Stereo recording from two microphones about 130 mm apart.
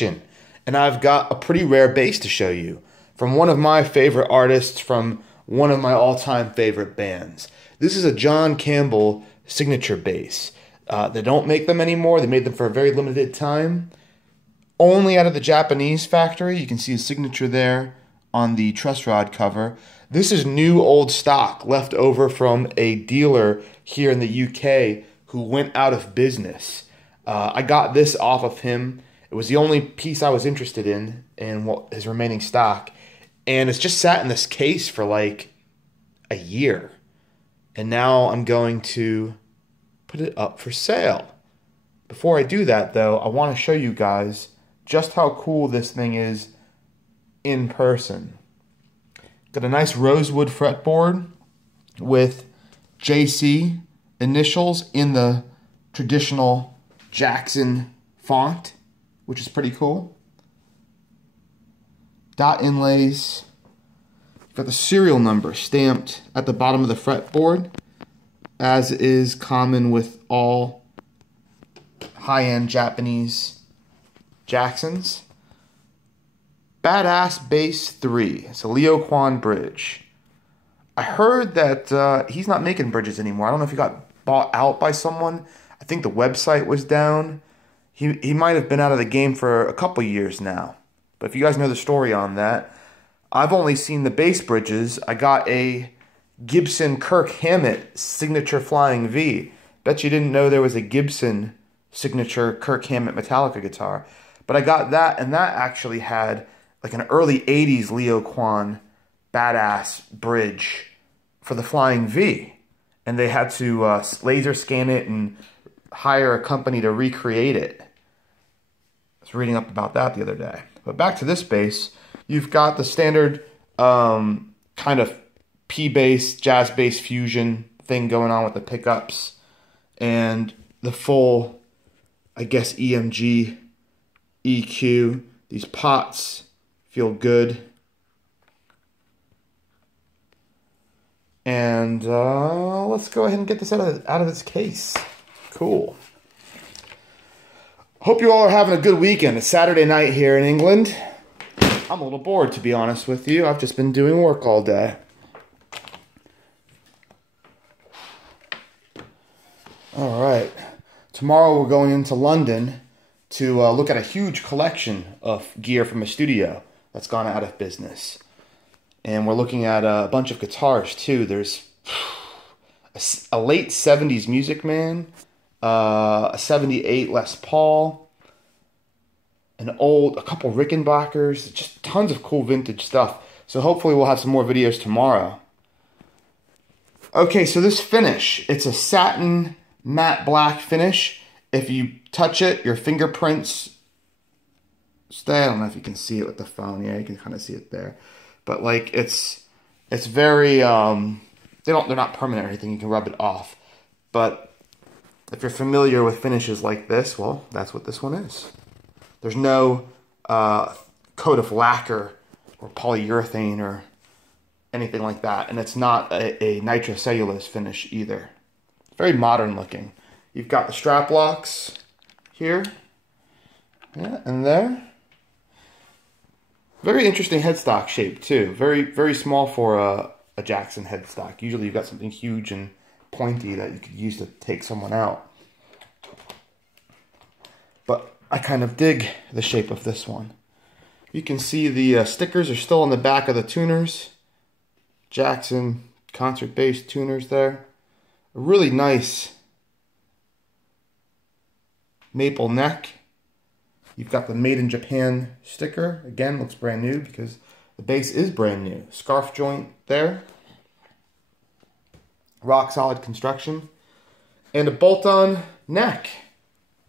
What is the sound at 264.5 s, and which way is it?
Speech, 5° left (ahead or behind).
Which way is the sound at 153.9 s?
40° right (ahead or behind).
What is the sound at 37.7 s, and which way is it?
Speech, 5° left (ahead or behind).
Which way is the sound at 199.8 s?
10° right (ahead or behind).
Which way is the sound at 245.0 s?
10° left (ahead or behind).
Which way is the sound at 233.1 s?
25° right (ahead or behind).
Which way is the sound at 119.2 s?
10° right (ahead or behind).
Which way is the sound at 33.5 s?
Centre (ahead or behind).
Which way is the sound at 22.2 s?
10° right (ahead or behind).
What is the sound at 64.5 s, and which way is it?
Speech, 10° left (ahead or behind).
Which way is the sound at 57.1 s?
30° left (ahead or behind).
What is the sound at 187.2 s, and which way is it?
Speech, centre (ahead or behind).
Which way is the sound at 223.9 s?
Centre (ahead or behind).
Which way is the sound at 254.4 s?
20° left (ahead or behind).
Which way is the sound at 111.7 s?
10° left (ahead or behind).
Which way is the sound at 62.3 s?
35° left (ahead or behind).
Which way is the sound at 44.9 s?
15° left (ahead or behind).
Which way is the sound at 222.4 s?
5° left (ahead or behind).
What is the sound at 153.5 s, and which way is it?
Speech, 30° right (ahead or behind).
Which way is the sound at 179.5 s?
5° right (ahead or behind).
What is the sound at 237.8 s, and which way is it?
Speech, 25° right (ahead or behind).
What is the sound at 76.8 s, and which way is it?
Speech, 5° right (ahead or behind).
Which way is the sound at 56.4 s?
15° left (ahead or behind).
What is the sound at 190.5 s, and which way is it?
Speech, 5° left (ahead or behind).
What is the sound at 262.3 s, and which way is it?
Speech, 20° right (ahead or behind).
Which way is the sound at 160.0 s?
25° right (ahead or behind).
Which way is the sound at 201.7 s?
Centre (ahead or behind).